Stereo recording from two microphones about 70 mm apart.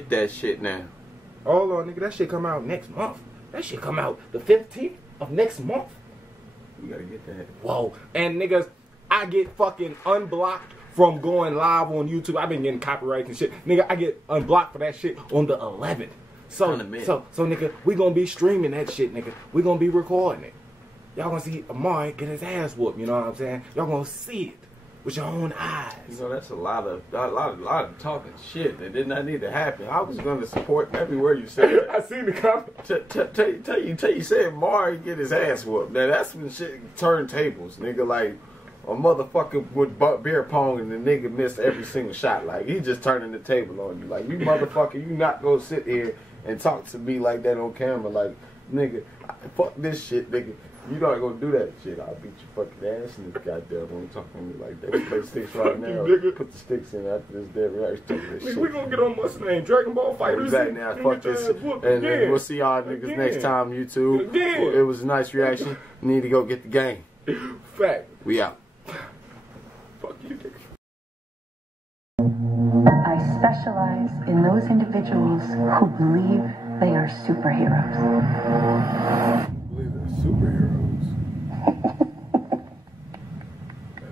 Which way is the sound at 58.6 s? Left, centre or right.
Centre.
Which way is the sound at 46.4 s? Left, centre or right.
Left.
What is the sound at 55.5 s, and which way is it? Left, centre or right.
A man's voice, centre.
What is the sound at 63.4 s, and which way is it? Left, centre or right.
Speech, left.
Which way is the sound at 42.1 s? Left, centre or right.
Centre.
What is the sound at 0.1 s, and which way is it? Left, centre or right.
Speech, left.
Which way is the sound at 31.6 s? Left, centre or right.
Centre.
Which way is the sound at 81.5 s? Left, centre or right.
Right.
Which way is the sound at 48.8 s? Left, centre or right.
Centre.